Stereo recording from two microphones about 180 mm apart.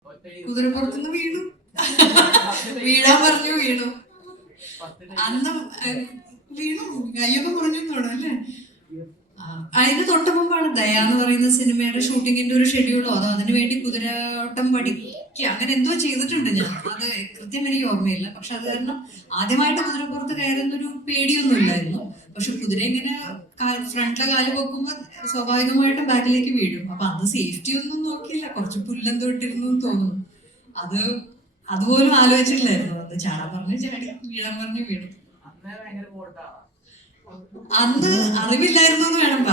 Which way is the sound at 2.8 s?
45° left (ahead or behind).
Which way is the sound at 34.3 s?
40° left (ahead or behind).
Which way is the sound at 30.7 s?
40° left (ahead or behind).